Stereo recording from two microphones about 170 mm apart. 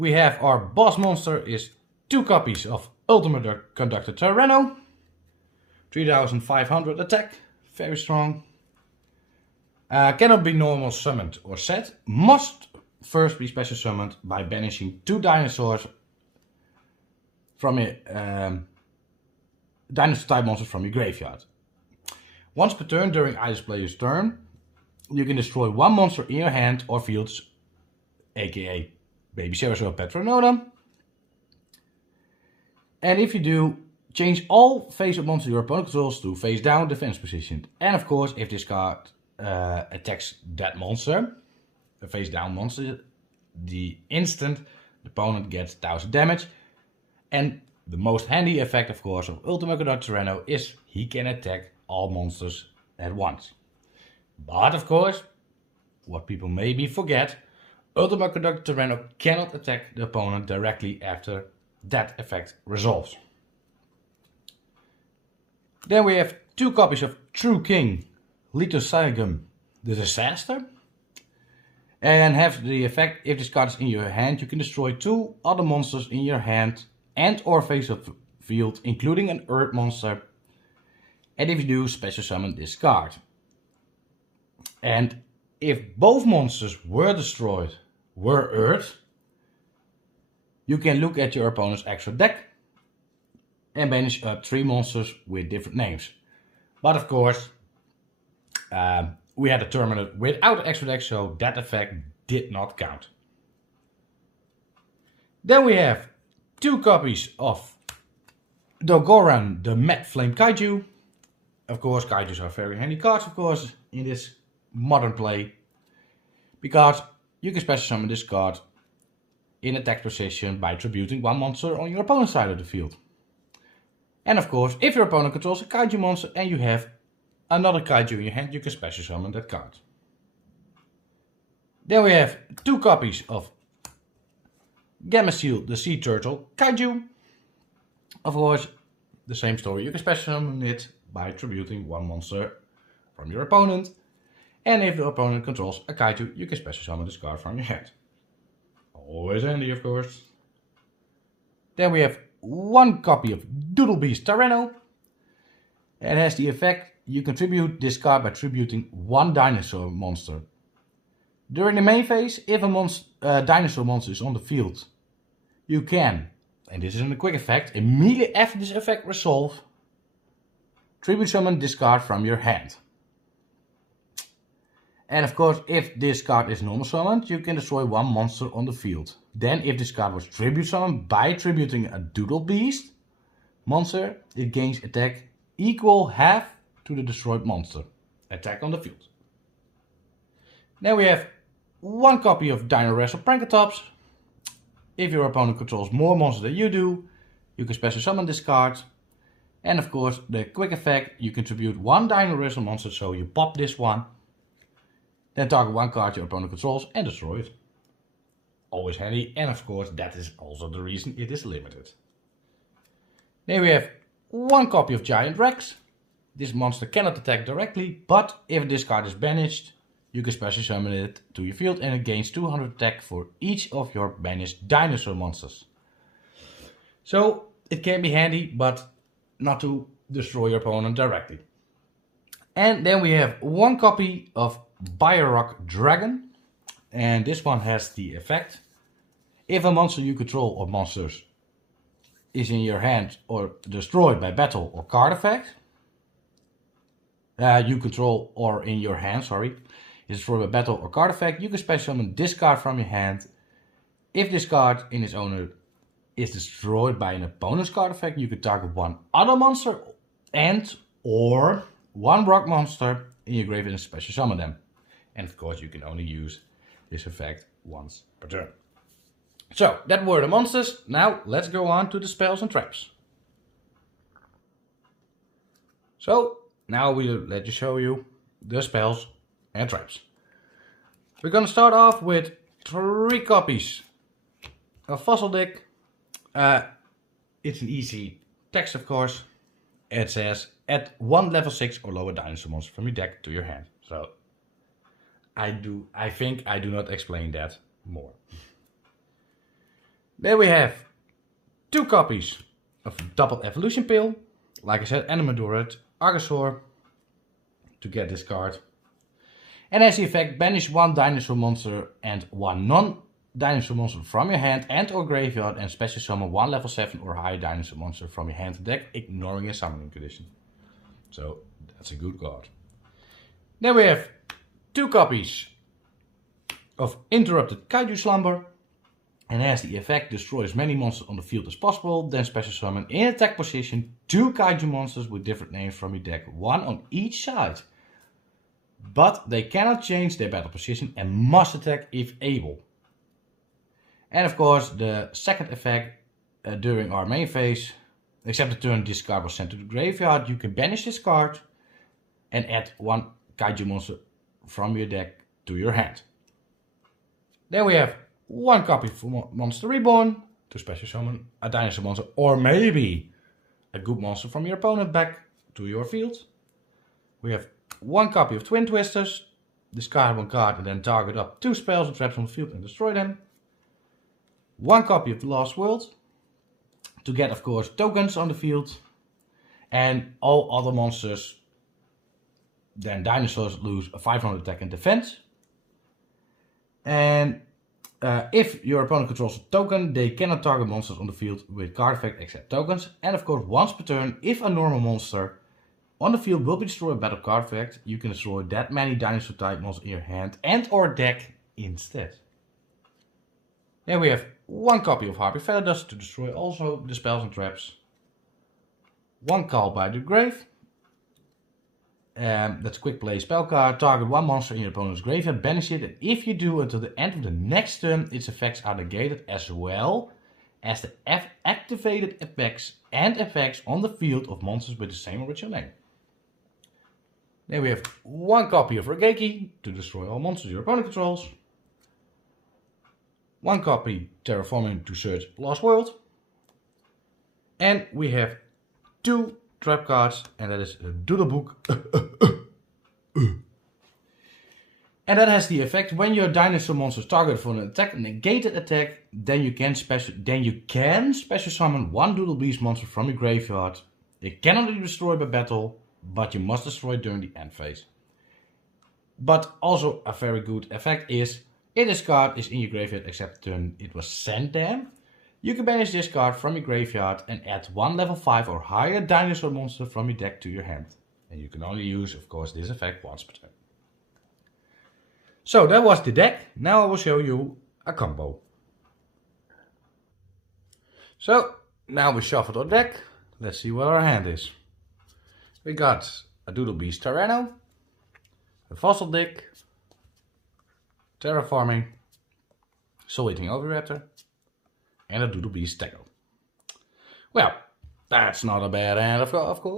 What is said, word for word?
We have our boss monster is two copies of Ultimate Conductor Tyranno. three thousand five hundred attack, very strong. Uh, cannot be normal summoned or set. Must first be special summoned by banishing two dinosaurs from a um, dinosaur type monsters from your graveyard. Once per turn during either player's turn, you can destroy one monster in your hand or fields, aka Baby Cerasor Petronodon. And if you do, change all face-up monsters your opponent controls to face-down defense position. And of course, if this card uh, attacks that monster, a face-down monster, the instant the opponent gets one thousand damage. And the most handy effect, of course, of Ultimate Conductor Tyranno is he can attack all monsters at once. But of course, what people maybe forget, Ultimate Conductor Tyranno cannot attack the opponent directly after that effect resolves. Then we have two copies of True King Lithosygum the Disaster. And have the effect, if this card is in your hand, you can destroy two other monsters in your hand and or face-up field, including an Earth monster. And if you do, special summon this card. And if both monsters were destroyed were Earth, you can look at your opponent's extra deck and banish up three monsters with different names. But of course, uh, we had a tournament without extra deck, so that effect did not count. Then we have two copies of Dogoran the Mad Flame Kaiju. Of course, Kaijus are very handy cards, of course, in this modern play, because you can special summon this card in attack position by tributing one monster on your opponent's side of the field. And of course, if your opponent controls a Kaiju monster and you have another Kaiju in your hand, you can special summon that card. Then we have two copies of Gameciel the Sea Turtle Kaiju. Of course, the same story, you can special summon it by tributing one monster from your opponent. And if the opponent controls a Kaiju, you can special summon this card from your hand. Always handy, of course. Then we have one copy of Doodlebeast Tyranno. It has the effect, you contribute this card by tributing one dinosaur monster. During the main phase, if a monster, uh, dinosaur monster is on the field, you can, and this is a quick effect, immediately after this effect resolves, tribute summon this card from your hand. And of course, if this card is normal summoned, you can destroy one monster on the field. Then, if this card was tribute summoned by tributing a Doodlebeast monster, it gains attack equal half to the destroyed monster attack on the field. Then we have one copy of Dino Wrestle Prankatops. If your opponent controls more monsters than you do, you can special summon this card. And of course, the quick effect, you contribute one Dino Wrestle monster, so you pop this one. Then target one card your opponent controls and destroy it. Always handy, and of course that is also the reason it is limited. Then we have one copy of Giant Rex. This monster cannot attack directly, but if this card is banished, you can special summon it to your field and it gains two hundred attack for each of your banished dinosaur monsters. So it can be handy, but not to destroy your opponent directly. And then we have one copy of Biorock Dragon, and this one has the effect, if a monster you control or monsters is in your hand or destroyed by battle or card effect, uh, you control or in your hand, sorry, is destroyed by battle or card effect, you can special summon this card from your hand. If this card in its owner is destroyed by an opponent's card effect, you can target one other monster and or one rock monster in your graveyard and special summon them. And of course, you can only use this effect once per turn. So, that were the monsters. Now, let's go on to the spells and traps. So, now we'll let you show you the spells and traps. We're gonna start off with three copies of Fossil Deck. Uh, it's an easy text, of course. It says, add one level six or lower dinosaur monster from your deck to your hand. So, I do, I think I do not explain that more. Then we have two copies of Double Evolution Pill. Like I said, Animadorid, Argosaur, to get this card. And as the effect, banish one dinosaur monster and one non-dinosaur monster from your hand and or graveyard and special summon one level seven or higher dinosaur monster from your hand to deck, ignoring a summoning condition. So, that's a good card. Then we have two copies of Interrupted Kaiju Slumber. And as the effect, destroy as many monsters on the field as possible, then special summon in attack position two kaiju monsters with different names from your deck, one on each side. But they cannot change their battle position and must attack if able. And of course, the second effect, uh, during our main phase, except the turn this card was sent to the graveyard, you can banish this card and add one kaiju monster from your deck to your hand. Then we have one copy for Monster Reborn to special summon a dinosaur monster or maybe a good monster from your opponent back to your field. We have one copy of Twin Twisters. Discard one card and then target up two spells and traps on the field and destroy them. One copy of The Lost World to get, of course, tokens on the field. And all other monsters than dinosaurs lose a five hundred attack and defense. And Uh, if your opponent controls a token, they cannot target monsters on the field with card effect except tokens. And of course, once per turn, if a normal monster on the field will be destroyed by the card effect, you can destroy that many dinosaur type monsters in your hand and or deck instead. Then we have one copy of Harpy Feather Dust to destroy also the spells and traps. One Call by the Grave. Um, that's a quick play spell card. Target one monster in your opponent's graveyard, banish it, and if you do until the end of the next turn, its effects are negated as well as the activated effects and effects on the field of monsters with the same original name. Then we have one copy of Raigeki to destroy all monsters your opponent controls. One copy Terraforming to search Lost World. And we have two trap cards, and that is a Doodlebook. And that has the effect, when your dinosaur monster is targeted for an attack, negated attack, then you can special then you can special summon one Doodle Beast monster from your graveyard. It cannot be destroyed by battle, but you must destroy it during the end phase. But also a very good effect is, if this card is in your graveyard except the turn it was sent there, you can banish this card from your graveyard and add one level five or higher dinosaur monster from your deck to your hand. And you can only use, of course, this effect once per turn. So that was the deck. Now I will show you a combo. So now we shuffled our deck. Let's see what our hand is. We got a Doodle Beast Tyranno, a Fossil Deck, Terraforming, Soul Eating Oviraptor, and a Doodle Beast Stego. Well, that's not a bad hand, of course.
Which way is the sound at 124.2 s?
35° right (ahead or behind).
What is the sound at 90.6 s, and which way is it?
Speech, 35° right (ahead or behind).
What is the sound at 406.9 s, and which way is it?
Speech, 35° right (ahead or behind).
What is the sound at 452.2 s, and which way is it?
Speech, 30° right (ahead or behind).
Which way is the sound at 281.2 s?
30° right (ahead or behind).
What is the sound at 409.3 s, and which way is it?
Speech, 35° right (ahead or behind).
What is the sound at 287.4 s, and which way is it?
Speech, 45° right (ahead or behind).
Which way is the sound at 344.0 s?
35° right (ahead or behind).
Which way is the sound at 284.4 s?
10° right (ahead or behind).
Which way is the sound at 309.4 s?
30° right (ahead or behind).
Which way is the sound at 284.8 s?
30° right (ahead or behind).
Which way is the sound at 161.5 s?
25° right (ahead or behind).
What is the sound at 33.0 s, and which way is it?
Speech, 30° right (ahead or behind).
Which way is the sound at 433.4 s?
30° right (ahead or behind).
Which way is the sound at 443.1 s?
40° right (ahead or behind).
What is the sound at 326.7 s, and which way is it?
Speech, 35° right (ahead or behind).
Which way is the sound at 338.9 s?
45° right (ahead or behind).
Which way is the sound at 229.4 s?
55° right (ahead or behind).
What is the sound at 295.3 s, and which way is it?
Speech, 40° right (ahead or behind).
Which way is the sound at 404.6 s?
30° right (ahead or behind).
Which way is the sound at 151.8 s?
35° right (ahead or behind).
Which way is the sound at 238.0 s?
35° right (ahead or behind).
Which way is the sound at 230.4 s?
40° right (ahead or behind).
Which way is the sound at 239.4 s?
35° right (ahead or behind).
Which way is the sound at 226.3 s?
40° right (ahead or behind).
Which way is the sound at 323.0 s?
30° right (ahead or behind).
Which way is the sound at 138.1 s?
35° right (ahead or behind).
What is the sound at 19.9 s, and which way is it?
Speech, 30° right (ahead or behind).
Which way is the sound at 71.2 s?
35° right (ahead or behind).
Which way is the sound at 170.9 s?
25° right (ahead or behind).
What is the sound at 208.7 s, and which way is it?
Speech, 35° right (ahead or behind).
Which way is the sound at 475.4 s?
40° right (ahead or behind).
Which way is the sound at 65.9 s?
30° right (ahead or behind).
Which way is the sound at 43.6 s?
40° right (ahead or behind).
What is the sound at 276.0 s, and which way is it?
Speech, 30° right (ahead or behind).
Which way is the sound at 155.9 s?
25° right (ahead or behind).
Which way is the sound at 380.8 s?
40° right (ahead or behind).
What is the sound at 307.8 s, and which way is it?
Speech, 30° right (ahead or behind).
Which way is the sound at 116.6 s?
35° right (ahead or behind).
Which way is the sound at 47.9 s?
40° right (ahead or behind).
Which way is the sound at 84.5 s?
30° right (ahead or behind).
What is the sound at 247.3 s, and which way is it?
Speech, 30° right (ahead or behind).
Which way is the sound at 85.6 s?
45° right (ahead or behind).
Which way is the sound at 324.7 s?
30° right (ahead or behind).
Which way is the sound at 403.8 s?
30° right (ahead or behind).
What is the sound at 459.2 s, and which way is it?
Speech, 40° right (ahead or behind).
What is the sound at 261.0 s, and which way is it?
Speech, 50° right (ahead or behind).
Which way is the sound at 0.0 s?
30° right (ahead or behind).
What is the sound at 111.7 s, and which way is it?
Speech, 45° right (ahead or behind).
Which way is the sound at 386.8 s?
30° right (ahead or behind).